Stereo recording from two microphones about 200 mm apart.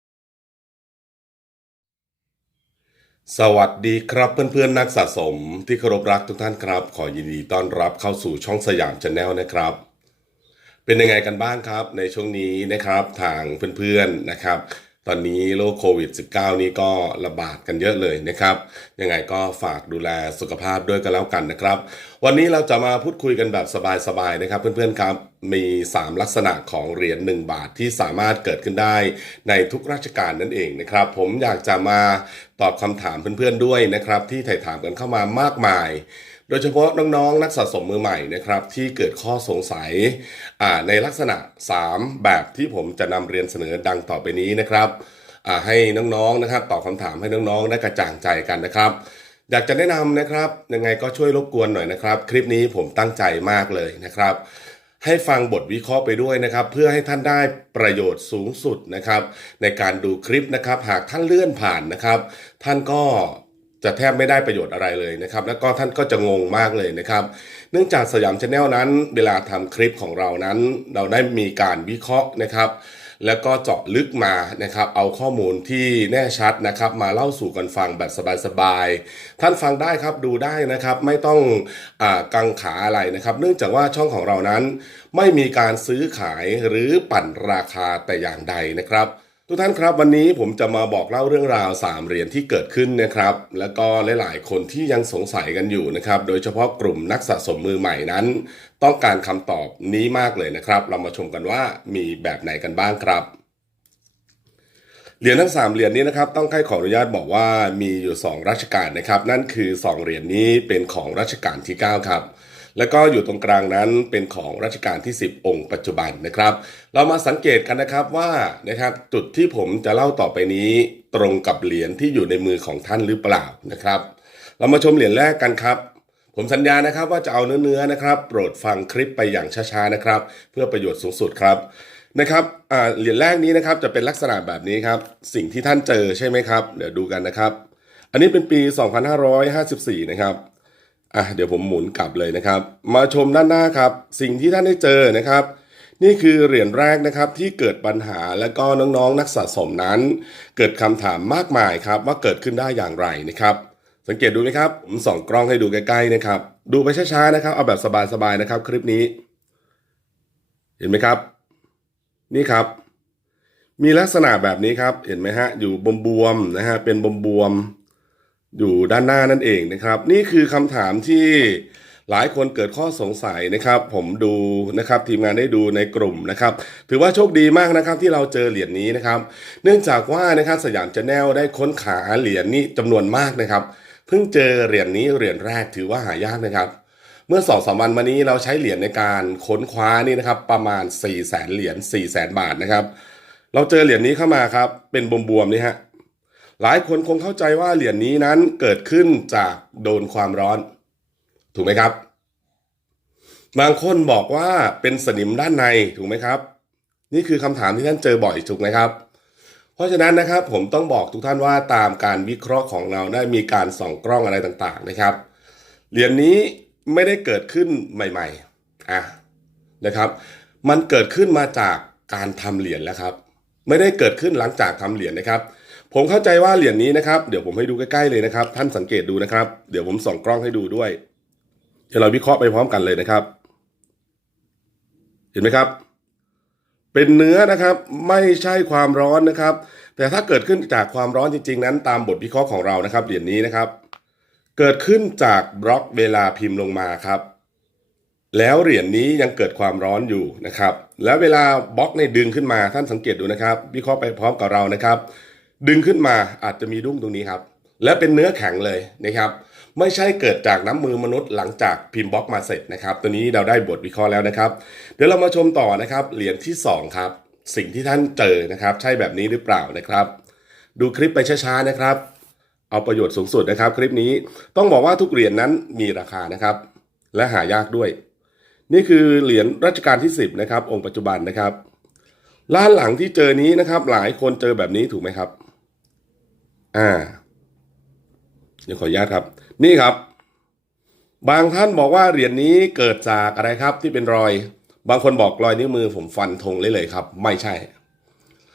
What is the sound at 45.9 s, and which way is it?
Speech, centre (ahead or behind).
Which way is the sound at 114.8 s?
Centre (ahead or behind).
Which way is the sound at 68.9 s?
Centre (ahead or behind).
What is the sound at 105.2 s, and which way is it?
Speech, centre (ahead or behind).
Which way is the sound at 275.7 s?
5° left (ahead or behind).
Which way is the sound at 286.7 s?
5° left (ahead or behind).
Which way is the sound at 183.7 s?
Centre (ahead or behind).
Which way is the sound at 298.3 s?
Centre (ahead or behind).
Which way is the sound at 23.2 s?
Centre (ahead or behind).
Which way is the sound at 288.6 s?
5° left (ahead or behind).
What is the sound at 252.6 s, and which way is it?
Speech, 5° left (ahead or behind).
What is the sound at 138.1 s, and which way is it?
Speech, 5° left (ahead or behind).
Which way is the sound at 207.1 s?
Centre (ahead or behind).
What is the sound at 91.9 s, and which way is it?
Speech, centre (ahead or behind).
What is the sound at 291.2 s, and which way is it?
A man's voice, 5° left (ahead or behind).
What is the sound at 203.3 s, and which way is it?
A man's voice, centre (ahead or behind).